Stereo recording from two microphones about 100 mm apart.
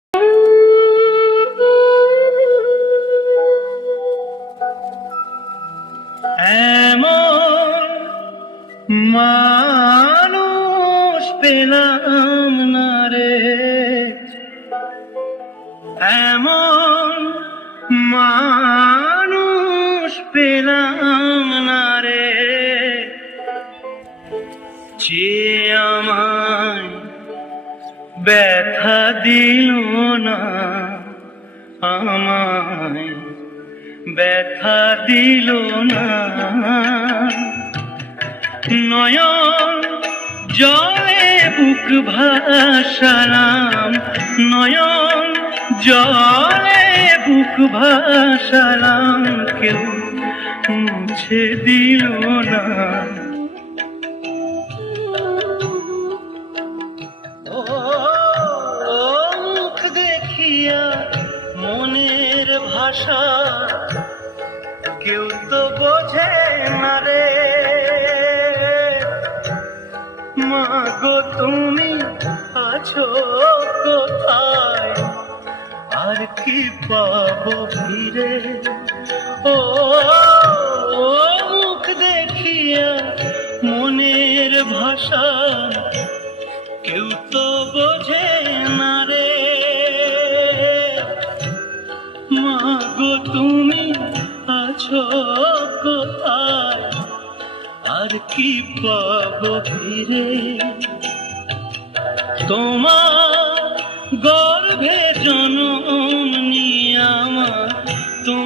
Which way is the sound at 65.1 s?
30° right (ahead or behind).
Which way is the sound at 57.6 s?
35° right (ahead or behind).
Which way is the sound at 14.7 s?
20° left (ahead or behind).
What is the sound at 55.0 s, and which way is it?
Music, 70° right (ahead or behind).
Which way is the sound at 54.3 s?
90° right.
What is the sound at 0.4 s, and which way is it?
Music, 35° left (ahead or behind).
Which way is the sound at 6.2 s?
50° left (ahead or behind).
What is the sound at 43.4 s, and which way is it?
Music, 5° left (ahead or behind).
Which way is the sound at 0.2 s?
20° left (ahead or behind).